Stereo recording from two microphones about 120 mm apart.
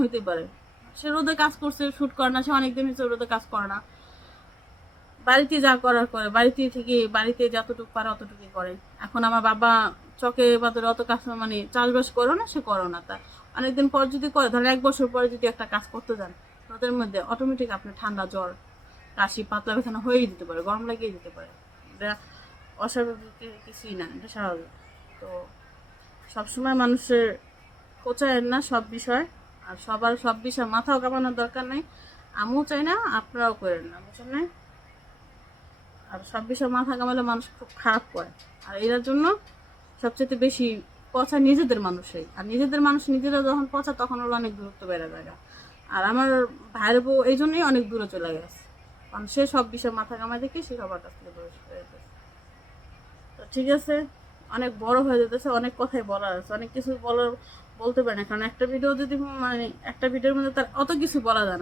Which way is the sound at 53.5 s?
15° right (ahead or behind).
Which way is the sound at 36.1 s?
15° right (ahead or behind).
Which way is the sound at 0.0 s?
15° right (ahead or behind).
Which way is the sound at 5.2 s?
15° right (ahead or behind).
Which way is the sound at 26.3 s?
15° right (ahead or behind).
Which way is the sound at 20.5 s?
15° right (ahead or behind).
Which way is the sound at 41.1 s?
15° right (ahead or behind).